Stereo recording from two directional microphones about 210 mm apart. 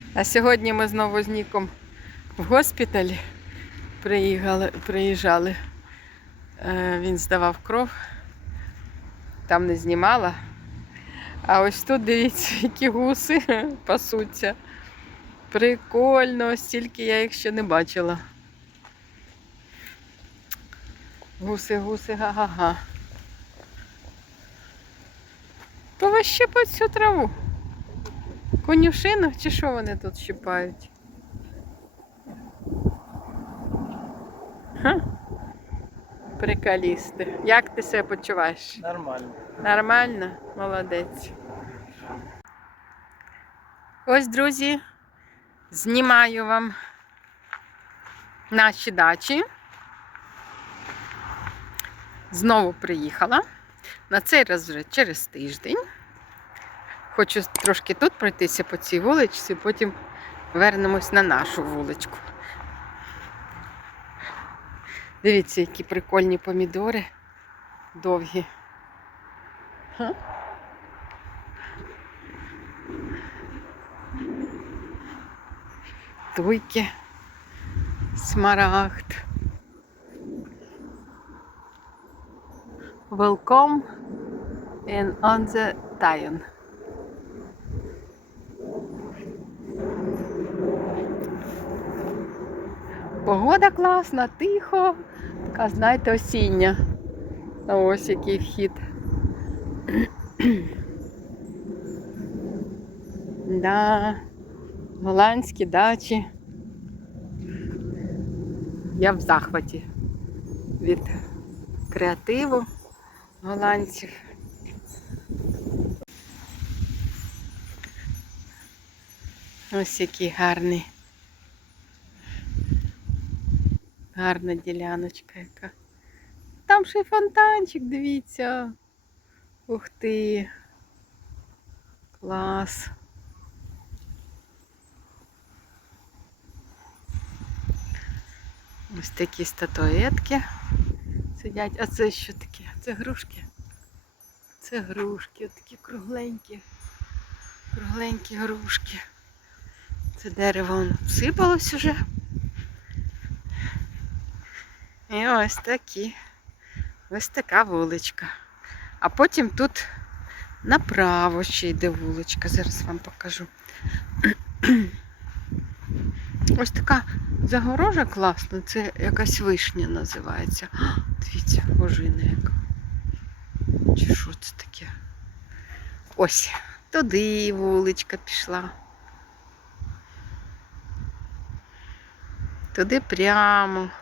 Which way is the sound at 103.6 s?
10° right (ahead or behind).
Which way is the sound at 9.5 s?
5° right (ahead or behind).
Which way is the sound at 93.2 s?
5° right (ahead or behind).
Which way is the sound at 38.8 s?
15° right (ahead or behind).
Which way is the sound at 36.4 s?
Centre (ahead or behind).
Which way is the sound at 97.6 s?
5° right (ahead or behind).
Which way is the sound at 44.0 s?
Centre (ahead or behind).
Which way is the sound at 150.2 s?
10° right (ahead or behind).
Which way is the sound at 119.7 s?
5° right (ahead or behind).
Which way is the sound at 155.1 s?
5° right (ahead or behind).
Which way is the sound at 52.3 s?
5° right (ahead or behind).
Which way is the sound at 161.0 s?
Centre (ahead or behind).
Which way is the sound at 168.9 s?
Centre (ahead or behind).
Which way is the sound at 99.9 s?
Centre (ahead or behind).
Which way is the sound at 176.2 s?
10° right (ahead or behind).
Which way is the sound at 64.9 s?
10° right (ahead or behind).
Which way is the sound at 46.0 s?
Centre (ahead or behind).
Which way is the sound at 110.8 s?
10° left (ahead or behind).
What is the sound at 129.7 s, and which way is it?
Speech, centre (ahead or behind).